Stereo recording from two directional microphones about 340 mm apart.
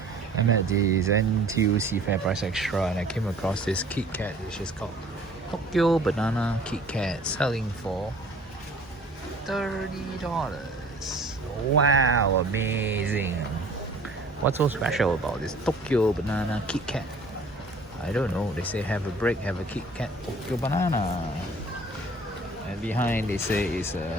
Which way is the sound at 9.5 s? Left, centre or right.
Centre.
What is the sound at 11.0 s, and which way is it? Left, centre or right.
Speech, centre.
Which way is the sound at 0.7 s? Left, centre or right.
Centre.